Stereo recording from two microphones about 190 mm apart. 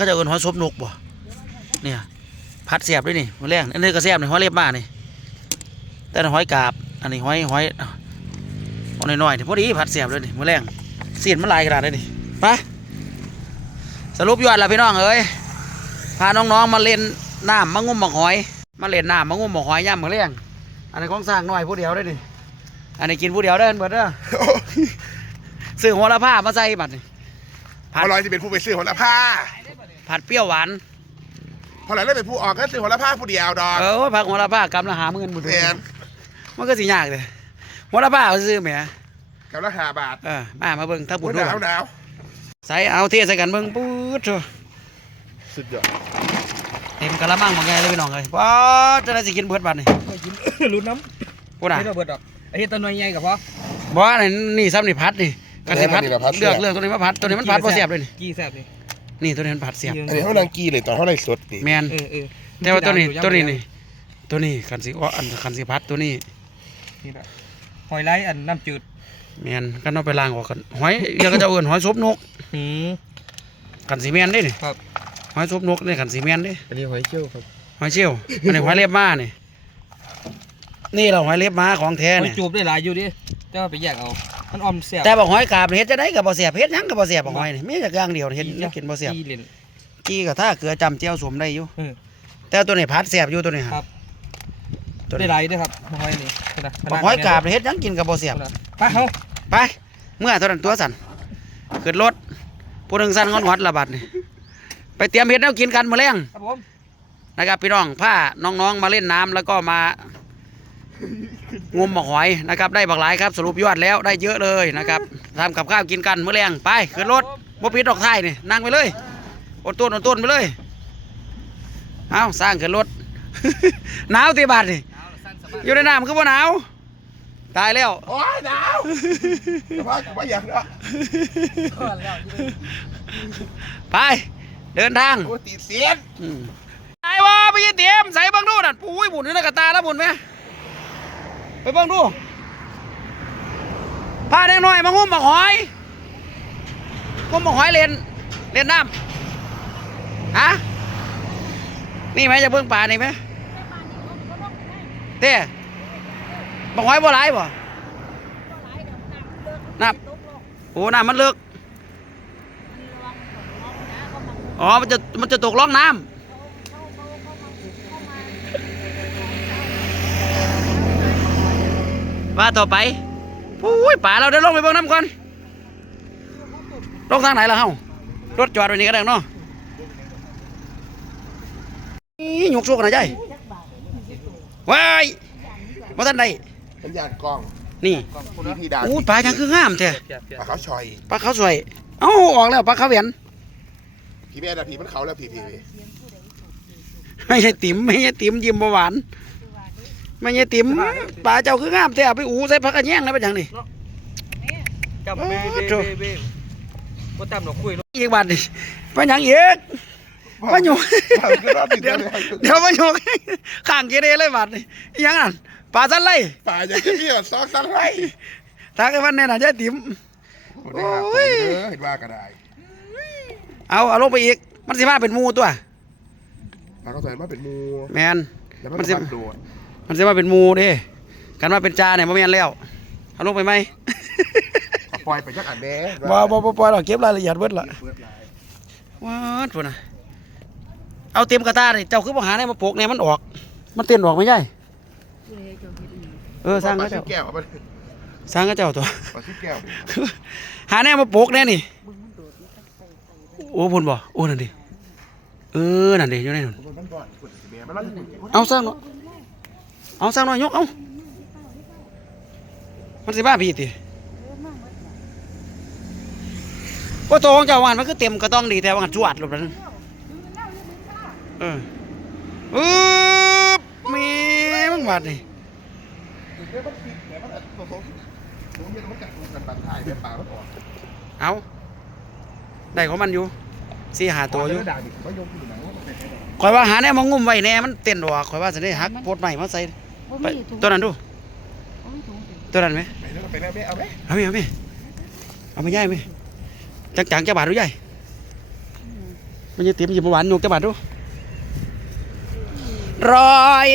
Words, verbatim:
ก็จะเอิ้นหอยซบนกบ่เนี่ยพัดแซ่บด้วยนี่มื้อแรงอันนี้ก็แซ่บนี่หอยเล็บมานี่แต่หอยกาบอันนี้หอยหอยเอาหน่อยๆนี่พอดีพัดแซ่บเลยนี่มื้อแรงเสียนมันลายกระดาษเลยนี่ไปสรุปยอดละพี่น้องเอ้ยพาน้องๆมาเล่นน้ำมางุ่มหมกหอยมาเล่นน้ำมางุ่มหมกหอยย่ำมื้อแรงอันนี้ของสร้างหน่อยผู้เดียวได้นี่อันนี้กินผู้เดียวได้เบิดเด้อซื้อหัวละผ้ามาใส่บัดนี่พอลอยจะเป็นผู้ไปซื้อหัวละผ้าผัดเปรี้ยวหวานพอลอยได้เป็นผู้ออกก็ซื้อหัวละผ้าผู้เดียวดอกเออผักหัวละผ้ากำละหาเงินบุญเดือนมันก็สิยากเลยหัวละผ้าซื้อแหมกำละหาบาทเออมามาเบิ่งถ้าบุญหนาวหนาวใส่เอาเทใส่กันเบิ่งปุ๊ดสุดยอดเต็มกะละมังมาไงเลยพี่น้องเลยว้าจะได้สิกินเบิดบัดนี่ลุ้นน้ำกูด่าไม่ต้องเบิดดอกไอ้เห็ดตัวน้อยใหญ่กับพ่อบ่นี่นี่ซ้ำนี่พัดนี่กันสิพัดเลือกเลือกตัวนี้มาพัดตัวนี้มันพัดพอเสียบเลยนี่กี้แซ่บนี่นี่ตัวนี้มันพัดเสียบอันนี้เขาลังกี้เลยตอนเขาได้สดดิแมนแต่ว่าตัวนี้ตัวนี้นี่ตัวนี้กันสิอ๋ออันกันสิพัดตัวนี้นี่แหละหอยไร้อันน้ำจืดแมนกันเอาไปล้างออกกันหอยเดี๋ยวก็จะเอื่นหอยซบนกกันสีแมนได้นี่หอยซบนกนี่กันสีแมนได้อันนี้หอยเชี่ยวครับหอยเชี่ยวอันนี้หอยเล็บม้านี่นี่เราหอยเล็บม้าของแท้เนี่ยจูบได้หลายอยู่ดิแต่ว่าไปแยกเอามันอมเสียบแต่บอกหอยกาบเห็ดจะได้กับบ่เสียบเห็ดยังกับบ่เสียบบอกหอยนี่ไม่จากอย่างเดียวเห็ดยังกินบ่เสียบกี้กับถ้าเกลือจำเจียวสวมได้อยู่แต่ตัวนี้พัดเสียบอยู่ตัวนี้ครับตัวได้หลายด้วยครับหอยนี่บอกหอยกาบเห็ดยังกินกับบ่เสียบไปเขาไปเมื่อตัวนั้นตัวสั่นเกิดรถผู้หนึ่งสั่นงอนหัดระบาดนี่ไปเตรียมเห็ดแล้วกินกันมื้อแรงนะครับพี่น้องผ้าน้องๆมาเล่นน้ำแล้วก็มางมหมกหอยนะครับได้บักหลายครับสรุปยอดแล้วได้เยอะเลยนะครับทำกับข้าวกินกันมื้อแรงไปขึ้นรถบ่ปิดดอกไท้นี่นั่งไปเลยอดต้นอดต้นไปเลยเอาสร้างขึ้นรถหนาวตีบาทนี่อยู่ในน้ำคือบ่หนาวตายแล้วโอ้ยหนาวว่าว่าอย่างเนาะไปเดินทางตีเสียนไอ้ว่าไปยืนเตรียมใส่บังดูนั่นปุ้ยบุญนี่นะกระตาแล้วบุญไหมไปเบิ่งดูพาเด็กน้อยมางุ่มหมกหอยงุ่มหมกหอยเล่นเล่นน้ำฮะนี่ไหมจะเบิ่งป่านี่ไหมเต้หมกหอยบ่ไหลบ่น้ำโอ้น้ำมันลึก อ๋อมันจะมันจะตกร่องน้ำว่าต่อไปโอ้ยป่าเราเดินลงไปเบิ่งน้ำก่อนลงทางไหนล่ะเฮ้ารถจอดไว้นี่ก็ได้เนาะนี่หยกสุกนะใจว้ายมาท่านใดเป็นยานกองนี่อู้ปลาจังคือห้ามแท้ปลาเขาชอยปลาเขาสวยเอ้าออกแล้วปลาเขาเหวียนผีแม่ละผีมันเขาแล้วผีผีไม่ใช่ติ๋มไม่ใช่ติ๋มยิ้มหวานไม่ใช่ติ๋มปลาเจ้าคือห้ามแท้ไปอู้ใส่ผักกระแยงนะเป็นอย่างนี้จับเบ้เบ้เบ้ก็ตามหนอกคุยอีกบาทดิเป็นอย่างอีกมาโยกเดี๋ยวเดี๋ยวมาโยกข้างเกเรเลยบาทนี่ยังอ่ะปลาสั้นไล่ปลาอย่างที่ซอกสั้นไล่ทักไอ้วันเนี่ยนะยายติ๋มโอ้ยเห็นว่าก็ได้เอาเอาลงไปอีกมันสิมาเป็นมูตัวปลาเขาใส่มาเป็นมูแมนมันสิมันสิมาเป็นมูดิกันว่าเป็นจ่าเนี่ยมาแมนแล้วเอาลงไปไหมปล่อยไปจักอันเด้บ่บ่บ่ปล่อยหรอกเก็บรายละเอียดเบิดละว้าวตัวน่ะเอาเต็มกระตาเลยเจ้าคือปัญหาเนี่ยมาปกเนี่ยมันออกมันเต้นออกไม่ใช่เออสร้างก็เจ้าสร้างก็เจ้าตัวหาเนี่ยมาปกเนี่ยนี่โอ้พุ่นบ่โอ้นั่นดิเออนั่นดิอยู่ในนู่นเอาสร้างเนาะเอาสร้างหน่อยยกเอามันสิบ้าพี่ติโอ้ตัวของเจ้าวันมันคือเต็มกระต้องดีแต่ว่าจวดหลบนั้นเอออึ๊บมีมึงบาดนี่เอาได้ของมันอยู่สี่หาตัวอยู่คอยว่าหาแน่มองงุ่มไว้แน่มันเต้นหัวคอยว่าจะได้หักโพดใหม่มาใส่ตัวนั้นดูตัวนั้นไหมเอาไหมเอาไหมเอาไหมเอาไม่ใหญ่ไหมจังจังจะบาดรู้ใหญ่มันจะเตรียมหยิบหวานโยกจะบาดดูรอย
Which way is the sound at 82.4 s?
35° left (ahead or behind).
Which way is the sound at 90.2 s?
Centre (ahead or behind).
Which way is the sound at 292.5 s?
15° left (ahead or behind).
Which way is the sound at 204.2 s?
Centre (ahead or behind).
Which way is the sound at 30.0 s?
5° right (ahead or behind).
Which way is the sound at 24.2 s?
10° left (ahead or behind).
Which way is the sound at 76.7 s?
30° right (ahead or behind).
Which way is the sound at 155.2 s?
5° left (ahead or behind).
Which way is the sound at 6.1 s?
Centre (ahead or behind).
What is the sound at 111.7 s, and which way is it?
Speech, 10° left (ahead or behind).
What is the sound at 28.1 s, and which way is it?
Speech, 15° left (ahead or behind).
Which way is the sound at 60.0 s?
45° left (ahead or behind).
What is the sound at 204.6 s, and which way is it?
Speech, 5° left (ahead or behind).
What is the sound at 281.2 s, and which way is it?
Speech, 5° right (ahead or behind).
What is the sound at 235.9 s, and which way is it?
Speech, 10° left (ahead or behind).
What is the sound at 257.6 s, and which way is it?
Speech, 5° left (ahead or behind).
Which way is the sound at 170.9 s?
30° right (ahead or behind).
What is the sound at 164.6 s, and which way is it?
A man's voice, centre (ahead or behind).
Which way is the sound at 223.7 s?
10° left (ahead or behind).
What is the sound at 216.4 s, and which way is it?
Speech, 65° left (ahead or behind).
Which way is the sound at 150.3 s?
5° left (ahead or behind).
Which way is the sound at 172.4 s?
Centre (ahead or behind).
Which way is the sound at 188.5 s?
20° right (ahead or behind).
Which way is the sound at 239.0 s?
Centre (ahead or behind).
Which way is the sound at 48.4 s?
5° left (ahead or behind).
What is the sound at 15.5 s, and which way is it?
Vehicle, 60° left (ahead or behind).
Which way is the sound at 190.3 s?
15° right (ahead or behind).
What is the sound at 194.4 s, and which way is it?
Speech, 25° right (ahead or behind).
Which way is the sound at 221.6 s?
65° left (ahead or behind).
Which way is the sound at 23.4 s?
5° right (ahead or behind).